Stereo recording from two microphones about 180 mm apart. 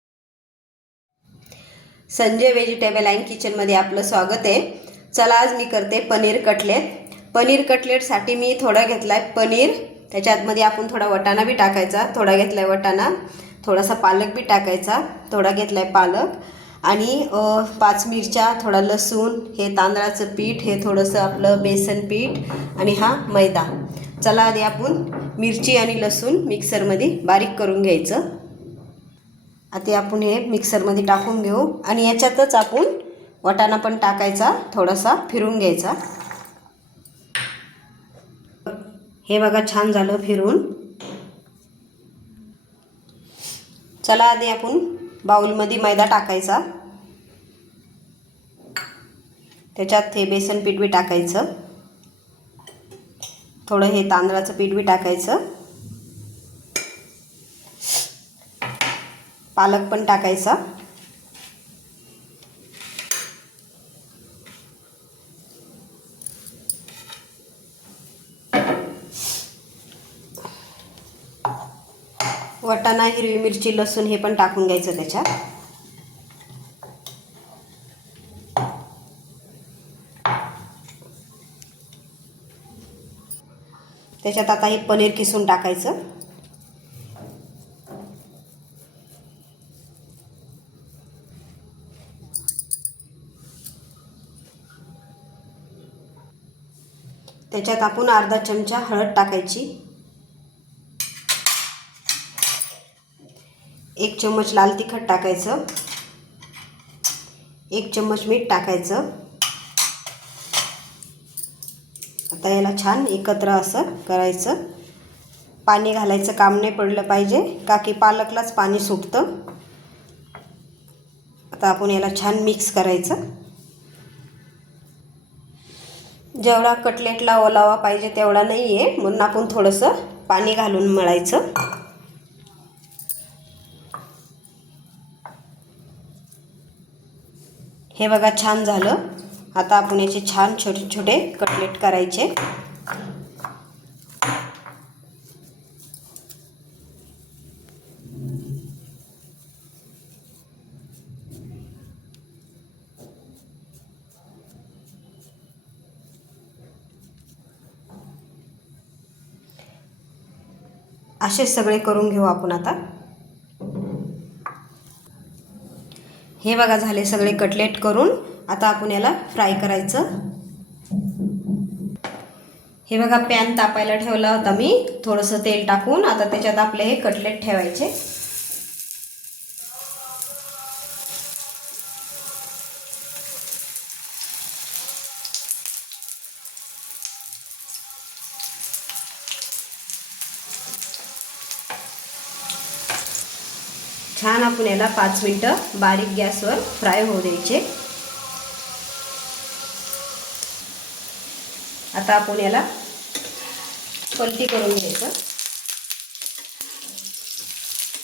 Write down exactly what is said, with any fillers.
Sanjay vegetable and किचनमध्ये आपलं स्वागत आहे। चला आज मी करते पनीर कटलेट। पनीर कटलेटसाठी मी थोडा घेतलाय पनीर, त्याच्यामध्ये आपण थोडा वटाणा बी टाकायचा, थोडा घेतलाय वटाणा, थोडासा पालक बी टाकायचा, थोडा घेतलाय पालक आणि पाच मिरच्या, थोडा लसूण, हे तांदळाचं पीठ, हे थोडंसं आपलं बेसन पीठ आणि हा मैदा। चला आधी आपण मिरची आणि लसूण मिक्सरमध्ये बारीक करून घ्यायचं। आता आपण हे मिक्सरमध्ये टाकून घेऊ आणि याच्यातच आपण वटाणा पण टाकायचा, थोडासा फिरून घ्यायचा। हे बघा छान झालं फिरून। चला आधी आपण बाउलमध्ये मैदा टाकायचा, त्याच्यात हे बेसन पीठ बी टाकायचं, थोडं हे तांदळाचं पीठ बी टाकायचं, पालक पण टाकायचा, वटाणा, हिरवी मिरची, लसूण हे पण टाकून घ्यायचं त्याच्यात। त्याच्यात आता हे पनीर किसून टाकायचं, त्याच्यात आपण अर्धा चमचा हळद टाकायची, एक चम्मच लाल तिखट टाकायचं, एक चम्मच मीठ टाकायचं। आता याला छान एकत्र असं करायचं, पाणी घालायचं काम नाही पडलं पाहिजे, का की पालकलाच पाणी सुटतं। आता आपण याला छान मिक्स करायचं। जेवढा कटलेटला ओलावा पाहिजे तेवढा नाही आहे, म्हणून आपण थोडंसं पाणी घालून मळायचं। हे बघा छान झालं। आता आपण याचे छान छोटे छोटे कटलेट करायचे। असे सगळे करून घेऊ आपण आता। हे बघा झाले सगळे कटलेट करून। आता आपण याला फ्राय करायचं। हे बघा पॅन तापायला ठेवला होता मी थोडंसं तेल टाकून। आता त्याच्यात आपले हे कटलेट ठेवायचे। छान आपण याला पाच मिनिटं बारीक गॅसवर फ्राय होऊ द्यायचे। आता आपण याला पलटी करून घ्यायचं।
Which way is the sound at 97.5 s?
15° right (ahead or behind).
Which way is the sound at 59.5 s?
20° right (ahead or behind).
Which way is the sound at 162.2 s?
Centre (ahead or behind).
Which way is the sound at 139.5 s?
20° right (ahead or behind).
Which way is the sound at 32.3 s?
15° right (ahead or behind).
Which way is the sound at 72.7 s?
15° right (ahead or behind).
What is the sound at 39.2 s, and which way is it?
Speech, centre (ahead or behind).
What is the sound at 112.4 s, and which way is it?
A woman's voice, 20° right (ahead or behind).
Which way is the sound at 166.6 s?
Centre (ahead or behind).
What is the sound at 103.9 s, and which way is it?
A woman's voice, 20° right (ahead or behind).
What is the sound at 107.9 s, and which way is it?
A woman's voice, 20° right (ahead or behind).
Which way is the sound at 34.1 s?
25° right (ahead or behind).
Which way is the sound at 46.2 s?
15° right (ahead or behind).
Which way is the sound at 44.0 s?
25° right (ahead or behind).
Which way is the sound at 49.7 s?
20° right (ahead or behind).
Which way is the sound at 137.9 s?
25° right (ahead or behind).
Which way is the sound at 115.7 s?
25° right (ahead or behind).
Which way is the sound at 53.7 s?
20° right (ahead or behind).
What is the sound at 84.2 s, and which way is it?
A woman's voice, 25° right (ahead or behind).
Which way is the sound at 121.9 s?
20° right (ahead or behind).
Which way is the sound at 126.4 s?
20° right (ahead or behind).